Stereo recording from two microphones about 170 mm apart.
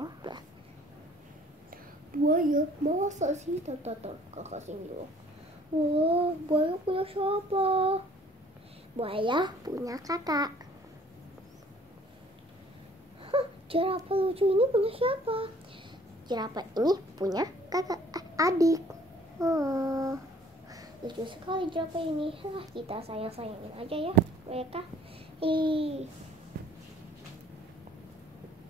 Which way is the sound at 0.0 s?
25° right (ahead or behind).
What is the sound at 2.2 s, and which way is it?
A woman's voice, 55° right (ahead or behind).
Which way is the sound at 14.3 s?
35° right (ahead or behind).